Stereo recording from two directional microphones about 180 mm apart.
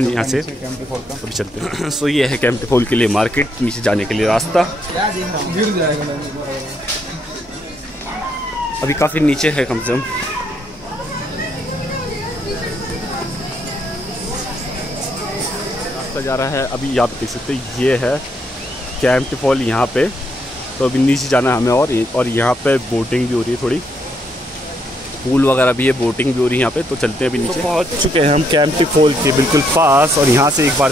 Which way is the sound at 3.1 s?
Centre (ahead or behind).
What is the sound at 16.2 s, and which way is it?
Speech, 15° left (ahead or behind).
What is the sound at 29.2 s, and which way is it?
Speech, 15° right (ahead or behind).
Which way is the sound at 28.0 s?
35° right (ahead or behind).